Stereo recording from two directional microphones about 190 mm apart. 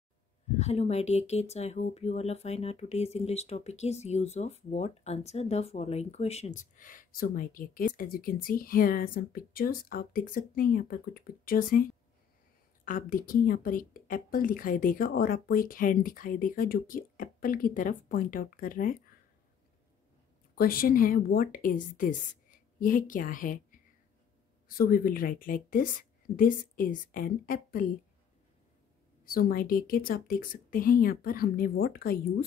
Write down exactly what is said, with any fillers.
Hello my dear kids, I hope you all are fine. Our today's English topic is use of what. Answer the following questions. So my dear kids, as you can see here are some pictures. आप देख सकते हैं यहाँ पर कुछ pictures हैं. आप देखिए यहाँ पर एक एप्पल दिखाई देगा और आपको एक हैंड दिखाई देगा जो कि एप्पल की तरफ पॉइंट आउट कर रहा है. क्वेश्चन है व्हाट इज दिस, यह क्या है. So we will write like this, this is an apple. So my dear kids, आप देख सकते हैं यहाँ पर हमने व्हाट का यूज़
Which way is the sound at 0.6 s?
35° left (ahead or behind).